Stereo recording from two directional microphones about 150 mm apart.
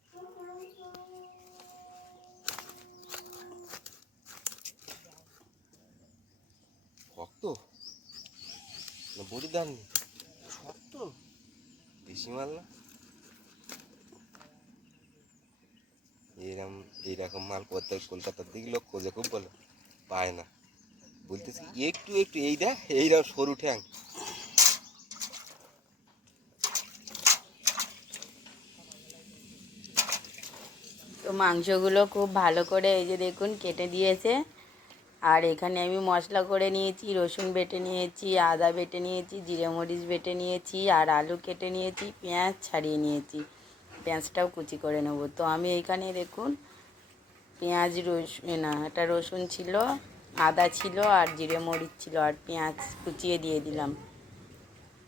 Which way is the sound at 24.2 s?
Centre (ahead or behind).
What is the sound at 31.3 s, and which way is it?
A woman's voice, centre (ahead or behind).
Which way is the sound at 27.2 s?
20° right (ahead or behind).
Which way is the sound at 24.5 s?
25° right (ahead or behind).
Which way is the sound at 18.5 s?
45° right (ahead or behind).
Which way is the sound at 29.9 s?
20° right (ahead or behind).